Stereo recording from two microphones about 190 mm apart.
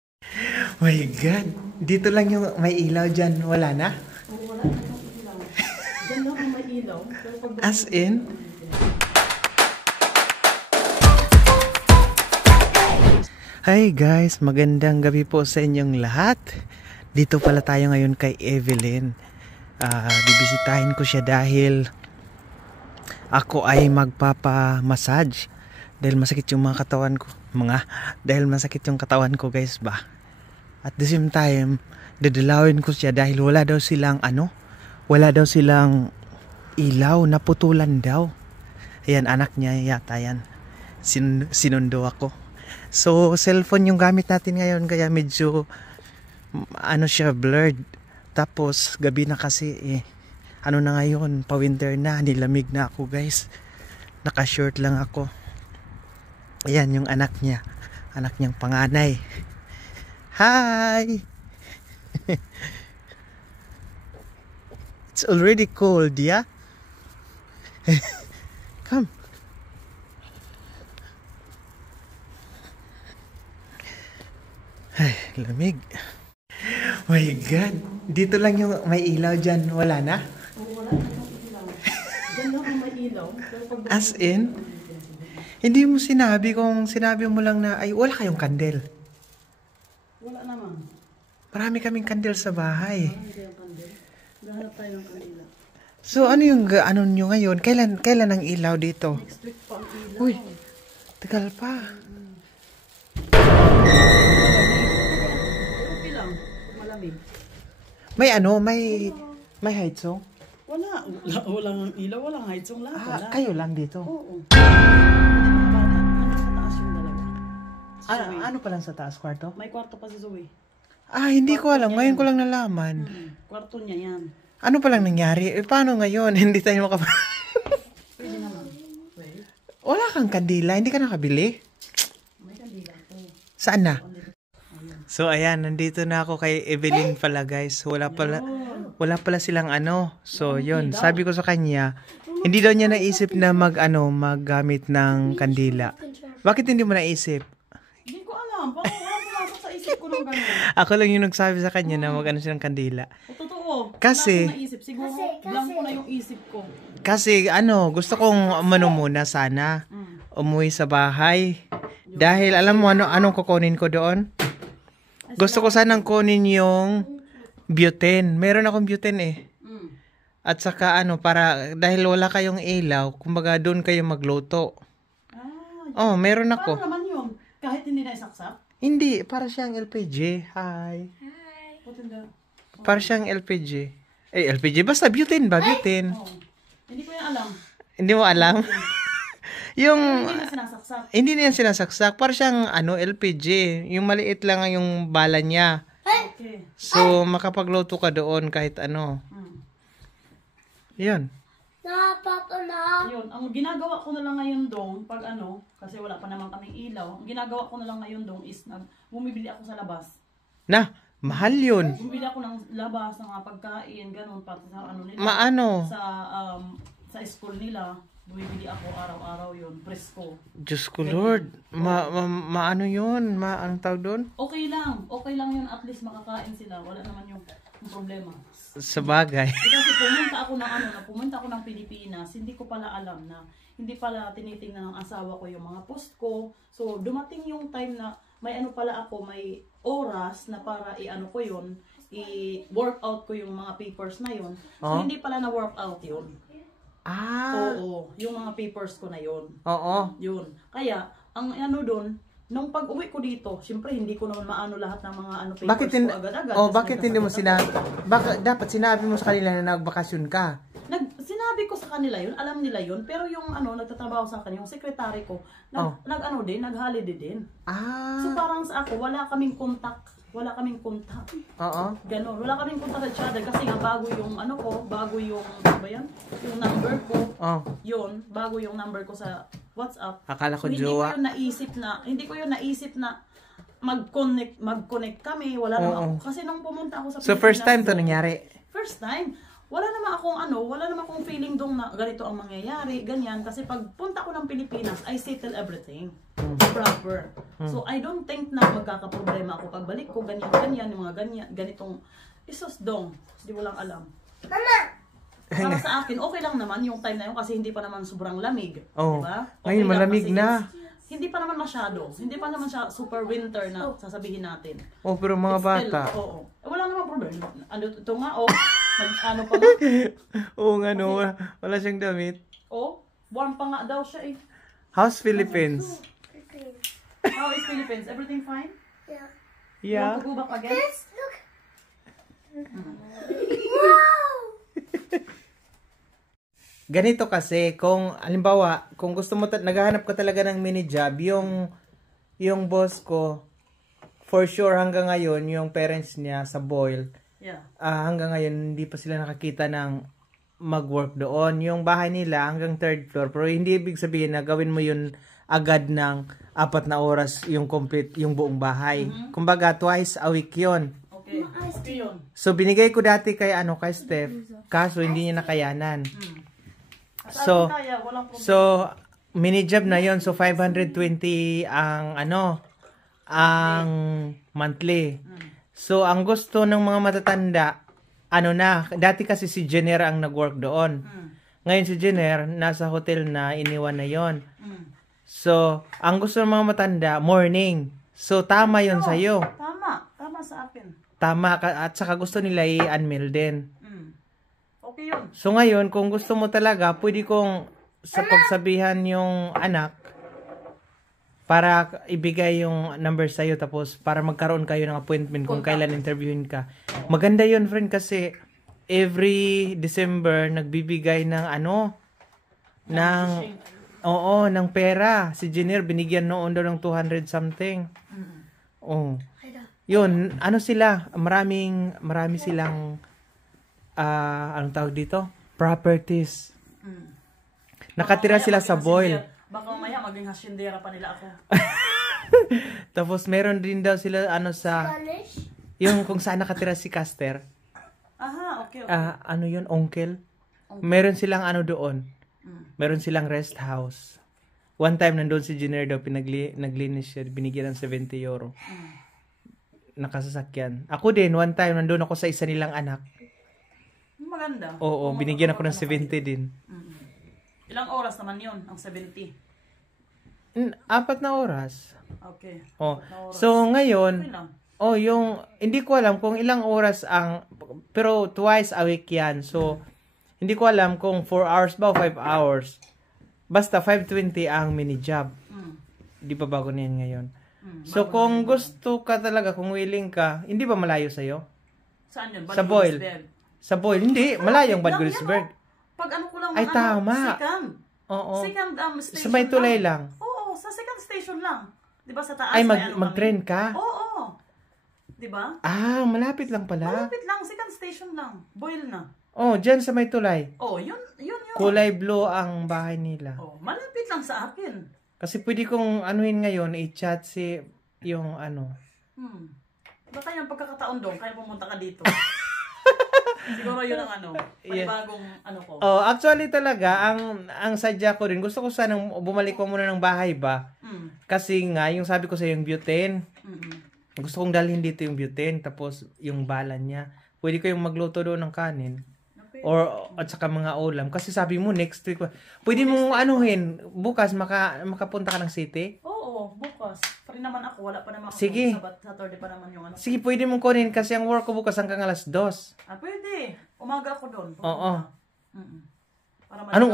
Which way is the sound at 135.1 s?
5° right (ahead or behind).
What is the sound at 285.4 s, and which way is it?
A woman's voice, centre (ahead or behind).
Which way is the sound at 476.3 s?
5° right (ahead or behind).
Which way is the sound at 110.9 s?
40° left (ahead or behind).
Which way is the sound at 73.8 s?
15° left (ahead or behind).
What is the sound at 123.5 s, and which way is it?
Speech, 25° left (ahead or behind).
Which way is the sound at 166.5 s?
5° right (ahead or behind).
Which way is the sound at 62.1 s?
20° left (ahead or behind).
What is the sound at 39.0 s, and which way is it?
Speech, 5° right (ahead or behind).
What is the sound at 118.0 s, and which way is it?
A woman's voice, 25° left (ahead or behind).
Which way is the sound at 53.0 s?
5° left (ahead or behind).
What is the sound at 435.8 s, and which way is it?
Speech, centre (ahead or behind).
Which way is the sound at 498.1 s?
10° left (ahead or behind).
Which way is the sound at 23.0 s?
5° left (ahead or behind).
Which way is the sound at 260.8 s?
Centre (ahead or behind).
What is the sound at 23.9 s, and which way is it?
Speech, 15° right (ahead or behind).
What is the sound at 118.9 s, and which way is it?
Speech, 15° left (ahead or behind).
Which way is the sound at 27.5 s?
5° right (ahead or behind).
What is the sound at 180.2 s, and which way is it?
Speech, 5° left (ahead or behind).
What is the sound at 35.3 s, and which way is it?
Speech, 30° right (ahead or behind).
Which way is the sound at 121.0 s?
10° left (ahead or behind).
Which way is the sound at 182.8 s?
5° left (ahead or behind).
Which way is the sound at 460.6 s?
5° right (ahead or behind).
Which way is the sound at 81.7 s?
20° left (ahead or behind).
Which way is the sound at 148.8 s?
5° right (ahead or behind).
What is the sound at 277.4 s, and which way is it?
A woman's voice, 15° left (ahead or behind).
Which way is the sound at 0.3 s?
5° left (ahead or behind).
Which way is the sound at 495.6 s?
5° right (ahead or behind).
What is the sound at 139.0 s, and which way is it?
Speech, 10° left (ahead or behind).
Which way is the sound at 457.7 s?
5° left (ahead or behind).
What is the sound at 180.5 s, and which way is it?
Speech, 15° left (ahead or behind).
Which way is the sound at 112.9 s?
25° left (ahead or behind).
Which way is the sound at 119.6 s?
35° left (ahead or behind).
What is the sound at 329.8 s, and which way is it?
Speech, 5° left (ahead or behind).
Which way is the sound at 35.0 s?
15° right (ahead or behind).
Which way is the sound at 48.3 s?
20° left (ahead or behind).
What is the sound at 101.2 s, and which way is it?
A man's voice, 10° left (ahead or behind).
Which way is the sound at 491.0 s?
10° left (ahead or behind).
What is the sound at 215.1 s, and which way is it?
Speech, 5° left (ahead or behind).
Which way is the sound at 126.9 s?
15° left (ahead or behind).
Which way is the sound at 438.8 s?
10° right (ahead or behind).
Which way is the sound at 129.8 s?
25° left (ahead or behind).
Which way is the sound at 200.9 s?
5° left (ahead or behind).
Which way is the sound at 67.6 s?
20° left (ahead or behind).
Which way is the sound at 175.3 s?
5° left (ahead or behind).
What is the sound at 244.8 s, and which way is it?
Speech, 10° right (ahead or behind).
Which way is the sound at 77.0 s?
Centre (ahead or behind).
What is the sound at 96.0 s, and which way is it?
Speech, 20° right (ahead or behind).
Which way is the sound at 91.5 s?
5° left (ahead or behind).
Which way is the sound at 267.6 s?
25° left (ahead or behind).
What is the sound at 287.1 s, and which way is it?
A woman's voice, 15° right (ahead or behind).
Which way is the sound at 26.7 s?
5° left (ahead or behind).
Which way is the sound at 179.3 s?
25° left (ahead or behind).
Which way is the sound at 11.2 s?
Centre (ahead or behind).